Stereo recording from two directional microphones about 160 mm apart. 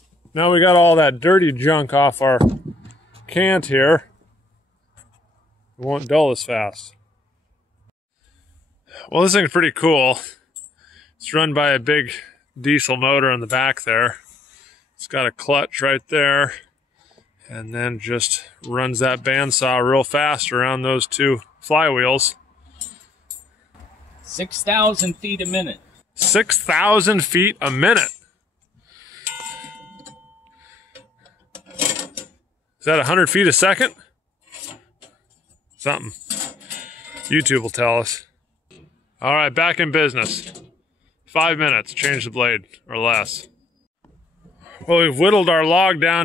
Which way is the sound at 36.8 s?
10° right (ahead or behind).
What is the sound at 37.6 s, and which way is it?
Speech, 15° right (ahead or behind).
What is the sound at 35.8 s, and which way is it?
Speech, 15° right (ahead or behind).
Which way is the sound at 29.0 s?
15° right (ahead or behind).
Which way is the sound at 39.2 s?
Centre (ahead or behind).